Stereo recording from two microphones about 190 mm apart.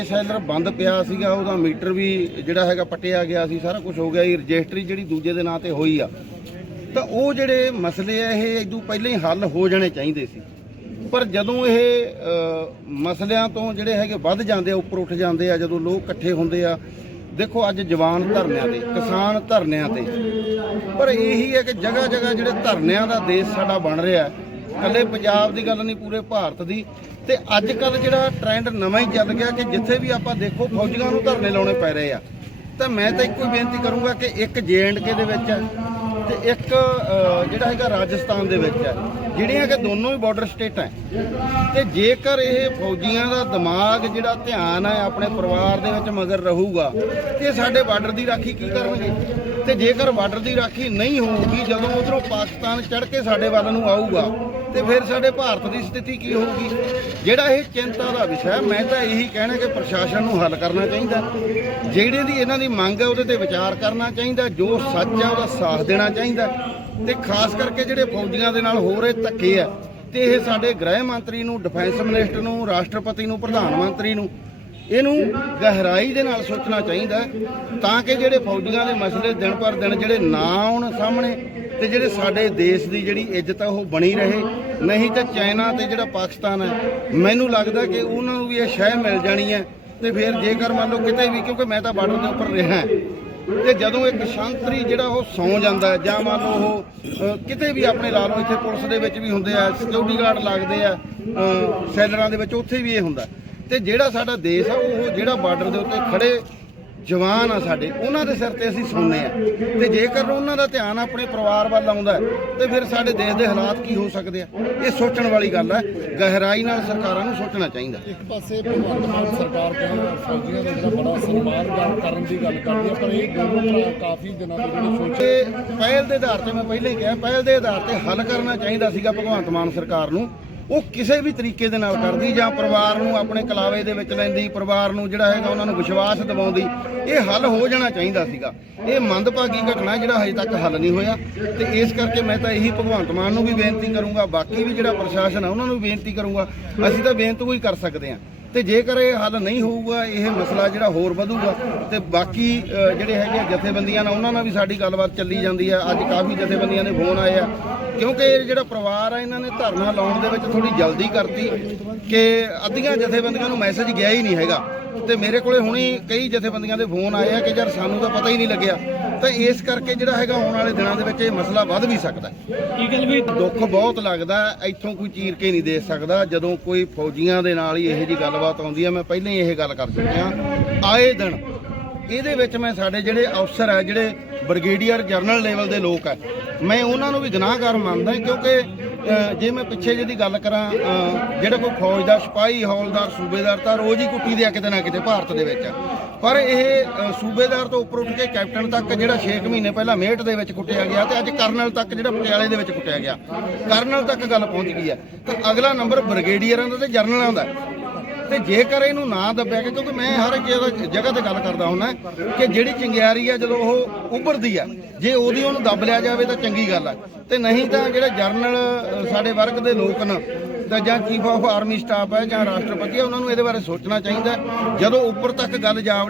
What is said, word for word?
Sheller ਬੰਦ ਪਿਆ ਸੀਗਾ, ਉਹਦਾ ਮੀਟਰ ਵੀ ਜਿਹੜਾ ਹੈਗਾ ਪੱਟਿਆ ਗਿਆ ਸੀ, ਸਾਰਾ ਕੁਝ ਹੋ ਗਿਆ ਜੀ। ਰਜਿਸਟਰੀ ਜਿਹੜੀ ਦੂਜੇ ਦੇ ਨਾਂ ਤੇ ਹੋਈ ਆ, ਤਾਂ ਉਹ ਜਿਹੜੇ ਮਸਲੇ ਆ ਇਹ ਇਦੋਂ ਪਹਿਲਾਂ ਹੀ ਹੱਲ ਹੋ ਜਾਣੇ ਚਾਹੀਦੇ ਸੀ। ਪਰ ਜਦੋਂ ਇਹ ਮਸਲਿਆਂ ਤੋਂ ਜਿਹੜੇ ਹੈਗੇ ਵੱਧ ਜਾਂਦੇ ਆ, ਉੱਪਰ ਉੱਠ ਜਾਂਦੇ ਆ, ਜਦੋਂ ਲੋਕ ਇਕੱਠੇ ਹੁੰਦੇ ਆ, ਦੇਖੋ ਅੱਜ ਜਵਾਨ ਧਰਨਿਆਂ ਤੇ, ਕਿਸਾਨ ਧਰਨਿਆਂ ਤੇ, ਪਰ ਇਹੀ ਹੈ ਕਿ ਜਗ੍ਹਾ ਜਗ੍ਹਾ ਜਿਹੜੇ ਧਰਨਿਆਂ ਦਾ ਦੇਸ਼ ਸਾਡਾ ਬਣ ਰਿਹਾ, ਇਕੱਲੇ ਪੰਜਾਬ ਦੀ ਗੱਲ ਨਹੀਂ, ਪੂਰੇ ਭਾਰਤ ਦੀ। ਤੇ ਅੱਜ ਕੱਲ੍ਹ ਜਿਹੜਾ ਟ੍ਰੈਂਡ ਨਵਾਂ ਹੀ ਚੱਲ ਗਿਆ ਕਿ ਜਿੱਥੇ ਵੀ ਆਪਾਂ ਦੇਖੋ ਫੌਜੀਆਂ ਨੂੰ ਧਰਨੇ ਲਾਉਣੇ ਪੈ ਰਹੇ ਆ। ਤਾਂ ਮੈਂ ਤਾਂ ਇੱਕੋ ਹੀ ਬੇਨਤੀ ਕਰੂੰਗਾ ਕਿ ਇੱਕ ਜੇ ਐਂਡ ਕੇ ਦੇ ਵਿੱਚ ਹੈ ਤੇ ਇੱਕ ਜਿਹੜਾ ਹੈਗਾ ਰਾਜਸਥਾਨ ਦੇ ਵਿੱਚ ਹੈ, ਜਿਹੜੀਆਂ ਕਿ ਦੋਨੋਂ ਹੀ ਬਾਰਡਰ ਸਟੇਟਾਂ ਤੇ ਜੇਕਰ ਇਹ ਫੌਜੀਆਂ ਦਾ ਦਿਮਾਗ ਜਿਹੜਾ ਧਿਆਨ ਹੈ ਆਪਣੇ ਪਰਿਵਾਰ ਦੇ ਵਿੱਚ ਮਗਰ ਰਹੂਗਾ ਤੇ ਸਾਡੇ ਬਾਰਡਰ ਦੀ ਰਾਖੀ ਕੀ ਕਰਨਗੇ। ਤੇ ਜੇਕਰ ਬਾਰਡਰ ਦੀ ਰਾਖੀ ਨਹੀਂ ਹੋਊਗੀ, ਜਦੋਂ ਉਧਰੋਂ ਪਾਕਿਸਤਾਨ ਚੜ੍ਹ ਕੇ ਸਾਡੇ ਵੱਲ ਨੂੰ ਆਊਗਾ ਤੇ ਫਿਰ ਸਾਡੇ ਭਾਰਤ ਦੀ ਸਥਿਤੀ ਕੀ ਹੋਊਗੀ। ਜਿਹੜਾ ਇਹ ਚਿੰਤਾ ਦਾ ਵਿਸ਼ਾ, ਮੈਂ ਤਾਂ ਇਹੀ ਕਹਿਣਾ ਕਿ ਪ੍ਰਸ਼ਾਸਨ ਨੂੰ ਹੱਲ ਕਰਨਾ ਚਾਹੀਦਾ, ਜਿਹੜੇ ਦੀ ਇਹਨਾਂ ਦੀ ਮੰਗ ਹੈ ਉਹਦੇ ਤੇ ਵਿਚਾਰ ਕਰਨਾ ਚਾਹੀਦਾ, ਜੋ ਸੱਚ ਹੈ ਉਹਦਾ ਸਾਥ ਦੇਣਾ ਚਾਹੀਦਾ। ਤੇ ਖਾਸ ਕਰਕੇ ਜਿਹੜੇ ਫੌਜੀਆਂ ਦੇ ਨਾਲ ਹੋ ਰਹੇ ਧੱਕੇ ਆ, ਤੇ ਇਹ ਸਾਡੇ ਗ੍ਰਹਿ ਮੰਤਰੀ ਨੂੰ, ਡਿਫੈਂਸ ਮਿਨਿਸਟਰ ਨੂੰ, ਰਾਸ਼ਟਰਪਤੀ ਨੂੰ, ਪ੍ਰਧਾਨ ਮੰਤਰੀ ਨੂੰ ਇਹਨੂੰ ਗਹਿਰਾਈ ਦੇ ਨਾਲ ਸੋਚਣਾ ਚਾਹੀਦਾ, ਤਾਂ ਕਿ ਜਿਹੜੇ ਫੌਜੀਆਂ ਦੇ ਮਸਲੇ ਦਿਨ ਪਰ ਦਿਨ ਜਿਹੜੇ ਨਾ ਆਉਣ ਸਾਹਮਣੇ, ਤੇ ਜਿਹੜੇ ਸਾਡੇ ਦੇਸ਼ ਦੀ ਜਿਹੜੀ ਇੱਜ਼ਤ ਆ ਉਹ ਬਣੀ ਰਹੇ। ਨਹੀਂ ਤਾਂ ਚਾਈਨਾ ਤੇ ਜਿਹੜਾ ਪਾਕਿਸਤਾਨ ਹੈ, ਮੈਨੂੰ ਲੱਗਦਾ ਕਿ ਉਹਨਾਂ ਨੂੰ ਵੀ ਇਹ ਸ਼ਹਿ ਮਿਲ ਜਾਣੀ ਹੈ। ਤੇ ਫਿਰ ਜੇਕਰ ਮੰਨ ਲਓ ਕਿਤੇ ਵੀ, ਕਿਉਂਕਿ ਮੈਂ ਤਾਂ ਬਾਰਡਰ ਦੇ ਉੱਪਰ ਰਿਹਾ, ਤੇ ਜਦੋਂ ਇੱਕ ਸ਼ਾਂਤਰੀ ਜਿਹੜਾ ਉਹ ਸੌਂ ਜਾਂਦਾ, ਜਾਂ ਮੰਨ ਲਓ ਉਹ ਕਿਤੇ ਵੀ ਆਪਣੇ ਲਾ ਲਓ, ਇੱਥੇ ਪੁਲਿਸ ਦੇ ਵਿੱਚ ਵੀ ਹੁੰਦੇ ਆ, ਸਿਕਿਉਰਿਟੀ ਗਾਰਡ ਲੱਗਦੇ ਆ ਸੈਲਰਾਂ ਦੇ ਵਿੱਚ, ਉੱਥੇ ਵੀ ਇਹ ਹੁੰਦਾ। ਤੇ ਜਿਹੜਾ ਸਾਡਾ ਦੇਸ਼ ਆ, ਉਹ ਜਿਹੜਾ ਬਾਰਡਰ ਦੇ ਉੱਤੇ ਖੜੇ ਜਵਾਨ ਆ ਸਾਡੇ, ਉਹਨਾਂ ਦੇ ਸਿਰ ਤੇ ਅਸੀਂ ਸੌਂਦੇ ਆ। ਤੇ ਜੇਕਰ ਉਹਨਾਂ ਦਾ ਧਿਆਨ ਆਪਣੇ ਪਰਿਵਾਰ ਵੱਲ ਆਉਂਦਾ ਤੇ ਫਿਰ ਸਾਡੇ ਦੇਸ਼ ਦੇ ਹਾਲਾਤ ਕੀ ਹੋ ਸਕਦੇ ਆ। ਇਹ ਸੋਚਣ ਵਾਲੀ ਗੱਲ ਹੈ, ਗਹਿਰਾਈ ਨਾਲ ਸਰਕਾਰਾਂ ਨੂੰ ਸੋਚਣਾ ਚਾਹੀਦਾ। ਇੱਕ ਪਾਸੇ ਭਗਵੰਤ ਮਾਨ ਸਰਕਾਰ ਫੌਜੀਆਂ ਦਾ ਜਿਹੜਾ ਬੜਾ ਸਨਮਾਨ ਕਰਨ ਦੀ ਗੱਲ ਕਰਦੀ ਹੈ, ਪਰ ਇਹ ਦੋਨੋਂ ਕਾਫੀ ਦਿਨਾਂ ਤੋਂ ਜਿਹੜੇ ਸੋਚੇ ਪਹਿਲ ਦੇ ਆਧਾਰ ਤੇ, ਮੈਂ ਪਹਿਲਾਂ ਹੀ ਕਿਹਾ, ਪਹਿਲ ਦੇ ਆਧਾਰ ਤੇ ਹੱਲ ਕਰਨਾ ਚਾਹੀਦਾ ਸੀਗਾ ਭਗਵੰਤ ਮਾਨ ਸਰਕਾਰ ਨੂੰ। ਉਹ ਕਿਸੇ ਵੀ ਤਰੀਕੇ ਦੇ ਨਾਲ ਕਰਦੀ, ਜਾਂ ਪਰਿਵਾਰ ਨੂੰ ਆਪਣੇ ਕਲਾਵੇ ਦੇ ਵਿੱਚ ਲੈਂਦੀ, ਪਰਿਵਾਰ ਨੂੰ ਜਿਹੜਾ ਹੈਗਾ ਉਹਨਾਂ ਨੂੰ ਵਿਸ਼ਵਾਸ ਦਿਵਾਉਂਦੀ, ਇਹ ਹੱਲ ਹੋ ਜਾਣਾ ਚਾਹੀਦਾ ਸੀਗਾ। ਇਹ ਮੰਦਭਾਗੀ ਘਟਨਾ ਜਿਹੜਾ ਹਜੇ ਤੱਕ ਹੱਲ ਨਹੀਂ ਹੋਇਆ। ਤੇ ਇਸ ਕਰਕੇ ਮੈਂ ਤਾਂ ਇਹੀ ਭਗਵੰਤ ਮਾਨ ਨੂੰ ਵੀ ਬੇਨਤੀ ਕਰੂੰਗਾ, ਬਾਕੀ ਵੀ ਜਿਹੜਾ ਪ੍ਰਸ਼ਾਸਨ ਆ ਉਹਨਾਂ ਨੂੰ ਵੀ ਬੇਨਤੀ ਕਰੂੰਗਾ, ਅਸੀਂ ਤਾਂ ਬੇਨਤੀ ਹੀ ਕਰ ਸਕਦੇ ਹਾਂ। ਤੇ ਜੇਕਰ ਇਹ ਹੱਲ ਨਹੀਂ ਹੋਊਗਾ, ਇਹ ਮਸਲਾ ਜਿਹੜਾ ਹੋਰ ਵਧੂਗਾ। ਤੇ ਬਾਕੀ ਜਿਹੜੇ ਹੈਗੇ ਜਥੇਬੰਦੀਆਂ ਨਾਲ, ਉਹਨਾਂ ਨਾਲ ਵੀ ਸਾਡੀ ਗੱਲਬਾਤ ਚੱਲੀ ਜਾਂਦੀ ਹੈ। ਅੱਜ ਕਾਫੀ ਜਥੇਬੰਦੀਆਂ ਦੇ ਫੋਨ ਆਏ ਆ, ਕਿਉਂਕਿ ਇਹ ਜਿਹੜਾ ਪਰਿਵਾਰ ਆ, ਇਹਨਾਂ ਨੇ ਧਰਨਾ ਲਾਉਣ ਦੇ ਵਿੱਚ ਥੋੜੀ ਜਲਦੀ ਕਰਤੀ ਕਿ ਅੱਧੀਆਂ ਜਥੇਬੰਦੀਆਂ ਨੂੰ ਮੈਸੇਜ ਗਿਆ ਹੀ ਨਹੀਂ ਹੈਗਾ। ਤੇ ਮੇਰੇ ਕੋਲੇ ਹੁਣੀ ਕਈ ਜਥੇਬੰਦੀਆਂ ਦੇ ਫੋਨ ਆਏ ਆ ਕਿ ਯਾਰ ਸਾਨੂੰ ਤਾਂ ਪਤਾ ਹੀ ਨਹੀਂ ਲੱਗਿਆ। ਤਾਂ ਇਸ ਕਰਕੇ ਜਿਹੜਾ ਹੈਗਾ ਆਉਣ ਵਾਲੇ ਦਿਨਾਂ ਦੇ ਵਿੱਚ ਇਹ ਮਸਲਾ ਵੱਧ ਵੀ ਸਕਦਾ। ਕੀ ਗੱਲ ਵੀ ਦੁੱਖ ਬਹੁਤ ਲੱਗਦਾ, ਇੱਥੋਂ ਕੋਈ ਚੀਰ ਕੇ ਨਹੀਂ ਦੇ ਸਕਦਾ ਜਦੋਂ ਕੋਈ ਫੌਜੀਆਂ ਦੇ ਨਾਲ ਹੀ ਇਹੋ ਜਿਹੀ ਗੱਲਬਾਤ ਆਉਂਦੀ ਹੈ। ਮੈਂ ਪਹਿਲਾਂ ਹੀ ਇਹ ਗੱਲ ਕਰ ਚੁੱਕਿਆ, ਆਏ ਦਿਨ ਇਹਦੇ ਵਿੱਚ ਮੈਂ ਸਾਡੇ ਜਿਹੜੇ ਅਫਸਰ ਹੈ, ਜਿਹੜੇ ਬ੍ਰਿਗੇਡੀਅਰ ਜਨਰਲ ਲੈਵਲ ਦੇ ਲੋਕ ਹੈ, ਮੈਂ ਉਹਨਾਂ ਨੂੰ ਵੀ ਗੁਨਾਹਗਾਰ ਮੰਨਦਾ। ਕਿਉਂਕਿ ਜੇ ਮੈਂ ਪਿੱਛੇ ਜਿਹਦੀ ਗੱਲ ਕਰਾਂ, ਜਿਹੜਾ ਕੋਈ ਫੌਜ ਦਾ ਸਿਪਾਹੀ, ਹੌਲਦਾਰ, ਸੂਬੇਦਾਰ ਤਾਂ ਰੋਜ਼ ਹੀ ਕੁੱਟੀ ਦੇ ਆ ਕਿਤੇ ਨਾ ਕਿਤੇ ਭਾਰਤ ਦੇ ਵਿੱਚ। ਪਰ ਇਹ ਸੂਬੇਦਾਰ ਤੋਂ ਉੱਪਰ ਉੱਠ ਕੇ ਕੈਪਟਨ ਤੱਕ, ਜਿਹੜਾ ਛੇ ਕੁ ਮਹੀਨੇ ਪਹਿਲਾਂ ਮੇਟ ਦੇ ਵਿੱਚ ਕੁੱਟਿਆ ਗਿਆ, ਤੇ ਅੱਜ ਕਰਨਲ ਤੱਕ ਜਿਹੜਾ ਪਟਿਆਲੇ ਦੇ ਵਿੱਚ ਕੁੱਟਿਆ ਗਿਆ, ਕਰਨਲ ਤੱਕ ਗੱਲ ਪਹੁੰਚ ਗਈ ਹੈ। ਤਾਂ ਅਗਲਾ ਨੰਬਰ ਬ੍ਰਿਗੇਡੀਅਰਾਂ ਦਾ ਤੇ ਜਰਨਲਾਂ ਦਾ। ਤੇ ਜੇਕਰ ਇਹਨੂੰ ਨਾ ਦੱਬਿਆ, ਕਿਉਂਕਿ ਮੈਂ ਹਰ ਜਗ੍ਹਾ ਤੇ ਗੱਲ ਕਰਦਾ ਹੁੰਦਾ ਕਿ ਜਿਹੜੀ ਚੰਗਿਆਰੀ ਆ ਜਦੋਂ ਉਹ ਉੱਭਰਦੀ ਆ, ਜੇ ਉਹਦੀ ਉਹਨੂੰ ਦੱਬ ਲਿਆ ਜਾਵੇ ਤਾਂ ਚੰਗੀ ਗੱਲ ਆ। ਤੇ ਨਹੀਂ ਤਾਂ ਜਿਹੜੇ ਜਰਨਲ ਸਾਡੇ ਵਰਗ ਦੇ ਲੋਕ ਨੇ, ਤਾਂ ਜਾਂ ਚੀਫ ਆਫ ਆਰਮੀ ਸਟਾਫ ਹੈ ਜਾਂ ਰਾਸ਼ਟਰਪਤੀ ਹੈ, ਉਹਨਾਂ ਨੂੰ ਇਹਦੇ ਬਾਰੇ ਸੋਚਣਾ ਚਾਹੀਦਾ। ਜਦੋਂ ਉੱਪਰ ਤੱਕ ਗੱਲ ਜਾ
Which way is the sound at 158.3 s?
10° left (ahead or behind).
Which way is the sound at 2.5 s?
10° left (ahead or behind).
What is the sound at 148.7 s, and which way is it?
A man's voice, 10° left (ahead or behind).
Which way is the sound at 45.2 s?
10° left (ahead or behind).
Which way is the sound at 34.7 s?
10° left (ahead or behind).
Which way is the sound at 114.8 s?
15° left (ahead or behind).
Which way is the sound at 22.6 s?
10° left (ahead or behind).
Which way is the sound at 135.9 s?
10° left (ahead or behind).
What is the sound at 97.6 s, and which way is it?
A man's voice, 5° left (ahead or behind).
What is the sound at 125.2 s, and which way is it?
A man's voice, centre (ahead or behind).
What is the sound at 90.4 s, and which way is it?
A man's voice, 10° left (ahead or behind).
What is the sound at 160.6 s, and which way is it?
Speech, 5° left (ahead or behind).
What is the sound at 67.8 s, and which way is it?
A man's voice, 10° left (ahead or behind).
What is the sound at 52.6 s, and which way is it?
A man's voice, 10° left (ahead or behind).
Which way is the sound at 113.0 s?
5° left (ahead or behind).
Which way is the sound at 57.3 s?
5° left (ahead or behind).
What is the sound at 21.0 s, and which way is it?
Speech, 10° left (ahead or behind).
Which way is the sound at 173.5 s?
Centre (ahead or behind).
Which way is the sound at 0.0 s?
10° left (ahead or behind).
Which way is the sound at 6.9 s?
10° left (ahead or behind).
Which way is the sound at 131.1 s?
10° left (ahead or behind).